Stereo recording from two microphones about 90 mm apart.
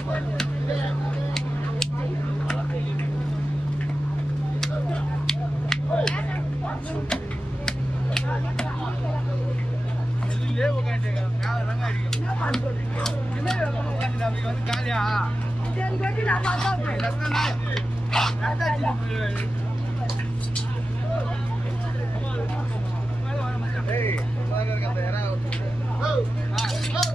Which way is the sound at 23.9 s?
25° left (ahead or behind).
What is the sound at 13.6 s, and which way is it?
Vehicle, 10° left (ahead or behind).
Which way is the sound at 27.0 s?
5° left (ahead or behind).